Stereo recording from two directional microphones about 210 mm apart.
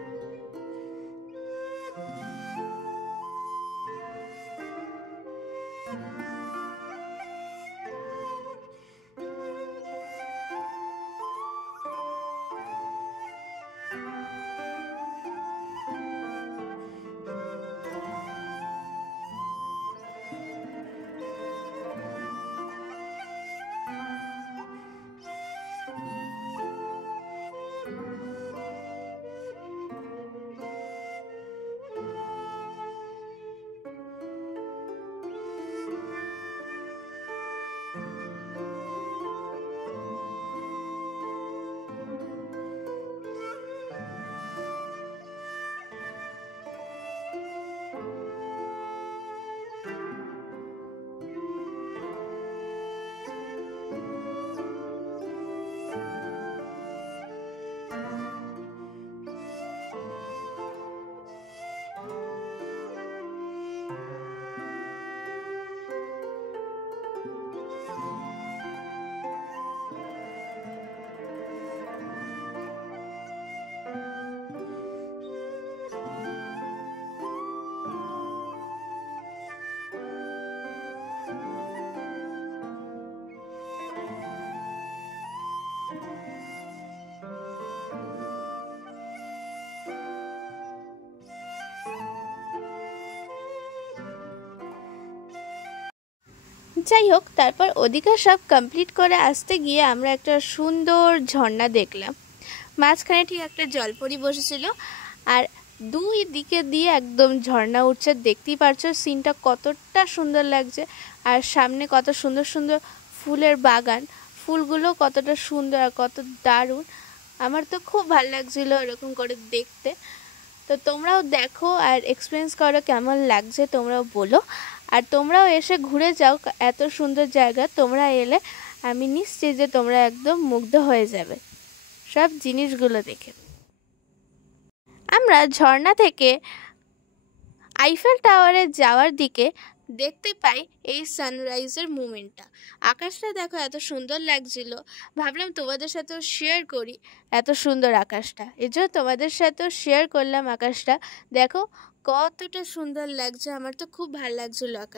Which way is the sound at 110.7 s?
40° left (ahead or behind).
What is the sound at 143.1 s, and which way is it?
Speech, centre (ahead or behind).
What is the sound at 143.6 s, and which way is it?
A woman's voice, 40° left (ahead or behind).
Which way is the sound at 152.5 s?
Centre (ahead or behind).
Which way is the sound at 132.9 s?
45° left (ahead or behind).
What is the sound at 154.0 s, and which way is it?
A woman's voice, 45° left (ahead or behind).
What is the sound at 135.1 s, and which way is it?
A woman's voice, 45° left (ahead or behind).